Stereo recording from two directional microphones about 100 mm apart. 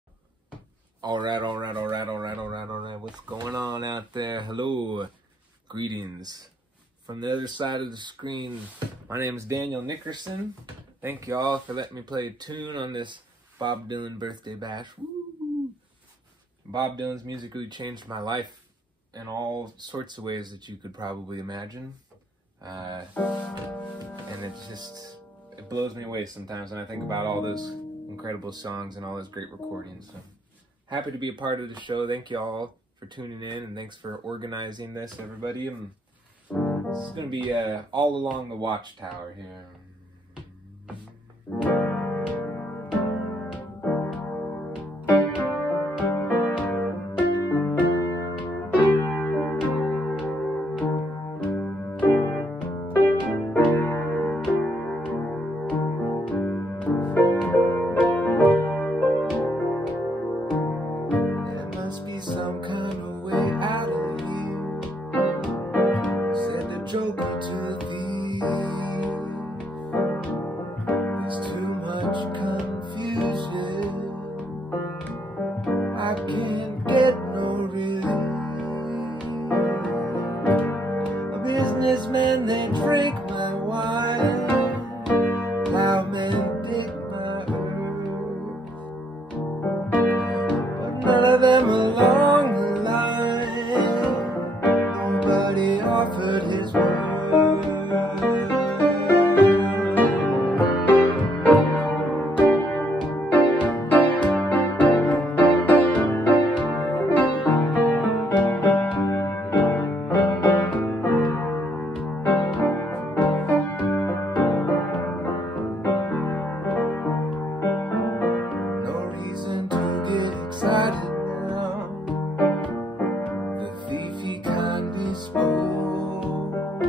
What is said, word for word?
All right, all right, all right, all right, all right, all right. What's going on out there? Hello, greetings from the other side of the screen. My name is Daniel Nickerson. Thank you all for letting me play a tune on this Bob Dylan birthday bash. Woo! Bob Dylan's music really changed my life in all sorts of ways that you could probably imagine. Uh, and it just, it blows me away sometimes when I think about all those incredible songs and all those great recordings. So, happy to be a part of the show. Thank you all for tuning in, and thanks for organizing this, everybody. And this is going to be uh, all along the Watchtower here. Joker to the thief. There's too much confusion. I can't get no relief. A businessman, they drink my wine. Plowmen dig my earth. But none of them along the line. Nobody offered his word. No reason to get excited now. The thief, he kindly spoke.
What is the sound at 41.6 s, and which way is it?
Piano, 15° left (ahead or behind).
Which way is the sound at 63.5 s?
50° right (ahead or behind).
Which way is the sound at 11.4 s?
45° right (ahead or behind).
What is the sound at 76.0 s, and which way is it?
Music, 50° right (ahead or behind).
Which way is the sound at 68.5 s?
50° right (ahead or behind).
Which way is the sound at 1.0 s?
50° right (ahead or behind).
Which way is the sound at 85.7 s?
45° right (ahead or behind).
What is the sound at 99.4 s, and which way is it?
Music, 15° left (ahead or behind).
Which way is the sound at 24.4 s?
45° right (ahead or behind).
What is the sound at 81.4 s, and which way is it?
Music, 50° right (ahead or behind).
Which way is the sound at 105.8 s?
15° left (ahead or behind).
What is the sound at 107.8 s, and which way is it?
Music, 20° left (ahead or behind).